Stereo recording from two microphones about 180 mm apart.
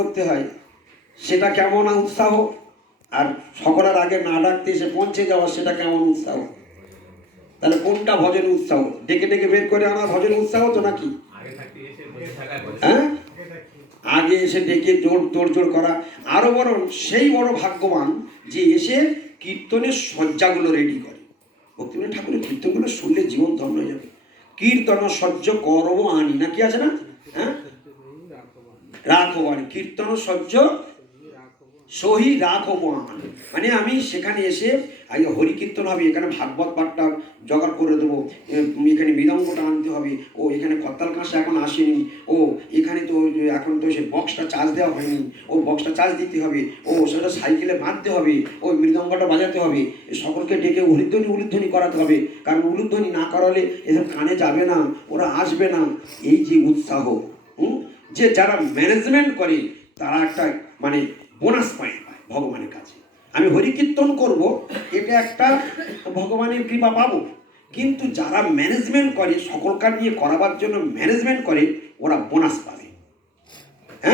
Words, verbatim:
করতে হয় সেটা কেমন উৎসাহ, আর সকলের আগে না ডাকতে এসে পৌঁছে যাওয়া সেটা কেমন উৎসাহ। তাহলে কোনটা ভজন উৎসাহ? ডেকে ডেকে বের করে আনা ভজন উৎসাহ তো নাকি? হ্যাঁ, আগে এসে ডেকে জোর তোড় জোর করা। আরো বরং সেই বড় ভাগ্যবান যে এসে কীর্তনের সজ্জাগুলো রেডি করে। ভক্তিবিনোদ ঠাকুরের কীর্তনগুলো শুনলে জীবন ধন্য হয়ে যাবে। কীর্তন সহ্য করব আনি, না কি আছে না? হ্যাঁ, রাখব আনি, কীর্তন সহ্য সহি রাখব আনি, মানে আমি সেখানে এসে আগে হরি কীর্তন হবে, এখানে ভাগবত পাঠটা জোগাড় করে দেবো, এখানে মৃদঙ্গটা আনতে হবে, ও এখানে করতাল কাঁসা এখন আসেনি, ও এখানে তো এখন তো সে বক্সটা চার্জ দেওয়া হয়নি, ও বক্সটা চার্জ দিতে হবে, ও সেটা সাইকেলে বাঁধতে হবে, ও মৃদঙ্গটা বাজাতে হবে, সকলকে ডেকে উলুধ্বনি উলুধ্বনি করাতে হবে, কারণ উলুধ্বনি না করালে এসব কানে যাবে না, ওরা আসবে না। এই যে উৎসাহ, হুম, যে যারা ম্যানেজমেন্ট করে তারা একটা মানে বোনাস পয়েন্ট পায় ভগবানের কাছে। আমি হরিকীর্তন করব, এটা একটা ভগবানের কৃপা পাবো, কিন্তু যারা ম্যানেজমেন্ট করে সকলকার নিয়ে করাবার জন্য ম্যানেজমেন্ট করে ওরা বোনাস পাবে।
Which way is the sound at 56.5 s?
60° left (ahead or behind).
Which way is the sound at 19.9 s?
70° left (ahead or behind).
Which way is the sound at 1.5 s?
65° left (ahead or behind).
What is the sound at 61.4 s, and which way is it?
A man's voice, 60° left (ahead or behind).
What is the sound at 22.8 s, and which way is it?
Speech, 70° left (ahead or behind).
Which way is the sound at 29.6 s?
70° left (ahead or behind).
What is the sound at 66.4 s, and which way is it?
A man's voice, 60° left (ahead or behind).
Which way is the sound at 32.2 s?
65° left (ahead or behind).